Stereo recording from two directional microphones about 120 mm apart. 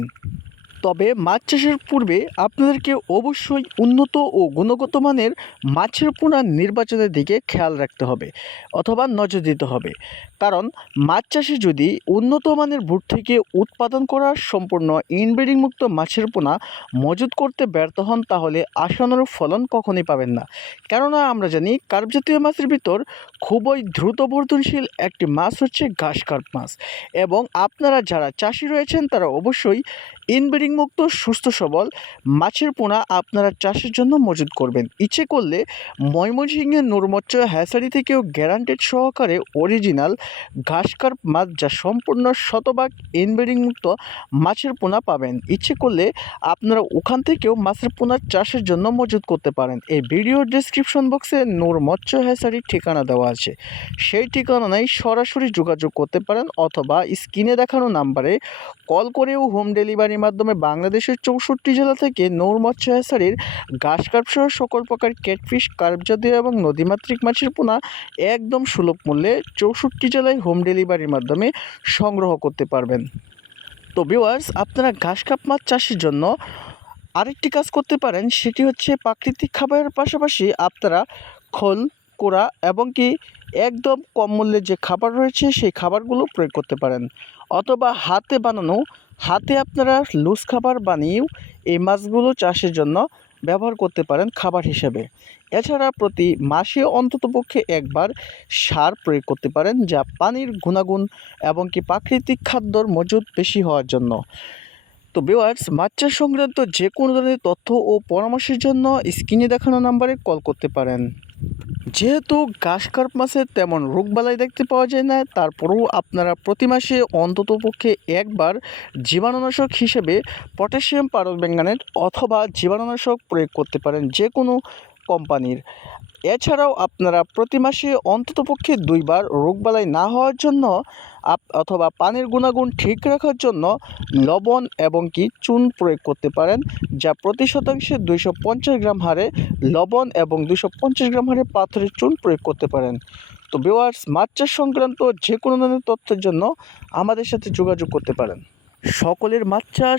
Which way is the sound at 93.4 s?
35° left (ahead or behind).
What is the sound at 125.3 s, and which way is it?
Speech, 30° left (ahead or behind).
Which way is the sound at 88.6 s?
Centre (ahead or behind).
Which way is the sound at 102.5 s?
50° left (ahead or behind).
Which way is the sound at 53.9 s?
35° left (ahead or behind).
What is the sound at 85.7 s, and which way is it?
Speech, 30° left (ahead or behind).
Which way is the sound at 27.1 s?
45° left (ahead or behind).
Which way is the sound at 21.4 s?
30° left (ahead or behind).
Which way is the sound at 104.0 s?
35° left (ahead or behind).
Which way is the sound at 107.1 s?
50° left (ahead or behind).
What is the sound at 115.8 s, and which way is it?
Speech, 40° left (ahead or behind).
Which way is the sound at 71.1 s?
50° left (ahead or behind).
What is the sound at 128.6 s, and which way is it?
Speech, 40° left (ahead or behind).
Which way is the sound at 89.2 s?
20° left (ahead or behind).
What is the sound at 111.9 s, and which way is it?
Speech, 50° left (ahead or behind).